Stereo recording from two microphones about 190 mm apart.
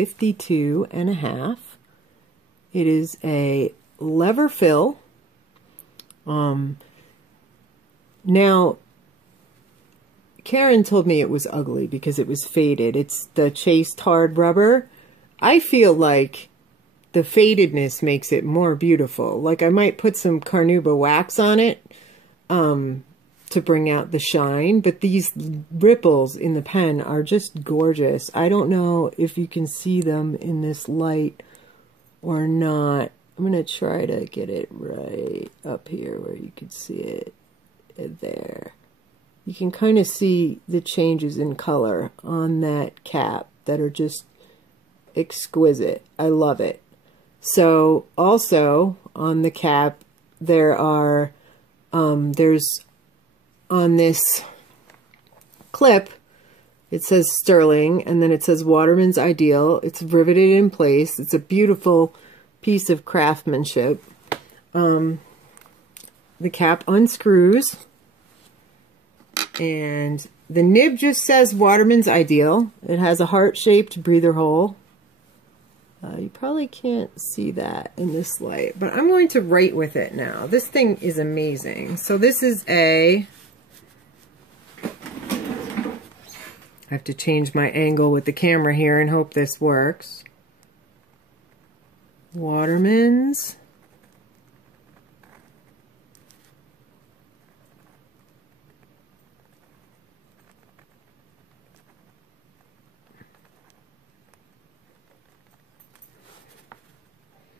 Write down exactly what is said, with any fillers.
fifty-two and a half. It is a lever fill. Um, now, Karen told me it was ugly because it was faded. It's the Chased Hard Rubber. I feel like the fadedness makes it more beautiful. Like I might put some Carnauba wax on it um, to bring out the shine, but these ripples in the pen are just gorgeous. I don't know if you can see them in this light or not. I'm going to try to get it right up here where you can see it. There. You can kind of see the changes in color on that cap that are just exquisite. I love it. So also on the cap there are um, there's on this clip it says Sterling and then it says Waterman's Ideal. It's riveted in place. It's a beautiful piece of craftsmanship. Um, the cap unscrews and the nib just says Waterman's Ideal. It has a heart-shaped breather hole. Uh, you probably can't see that in this light, but I'm going to write with it now. This thing is amazing. So this is a, I have to change my angle with the camera here and hope this works. Waterman's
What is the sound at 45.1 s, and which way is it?
Speech, 30° left (ahead or behind).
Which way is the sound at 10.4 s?
35° left (ahead or behind).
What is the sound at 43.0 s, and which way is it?
Speech, 30° left (ahead or behind).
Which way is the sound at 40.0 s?
80° left.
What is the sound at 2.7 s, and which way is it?
Speech, 35° left (ahead or behind).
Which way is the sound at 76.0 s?
35° left (ahead or behind).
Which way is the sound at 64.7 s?
50° left (ahead or behind).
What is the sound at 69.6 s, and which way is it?
Speech, 45° left (ahead or behind).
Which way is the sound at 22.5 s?
35° left (ahead or behind).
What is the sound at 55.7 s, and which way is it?
Speech, 35° left (ahead or behind).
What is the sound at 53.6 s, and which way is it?
Speech, 30° left (ahead or behind).